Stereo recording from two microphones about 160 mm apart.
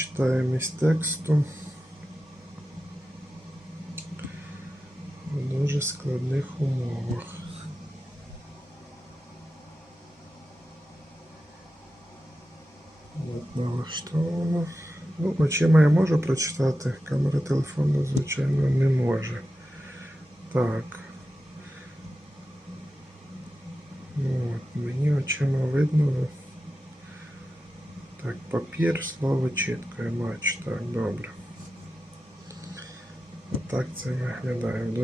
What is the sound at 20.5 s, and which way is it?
Speech, 10° right (ahead or behind).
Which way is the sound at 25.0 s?
10° right (ahead or behind).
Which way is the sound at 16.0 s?
15° right (ahead or behind).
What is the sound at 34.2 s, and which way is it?
Speech, 10° right (ahead or behind).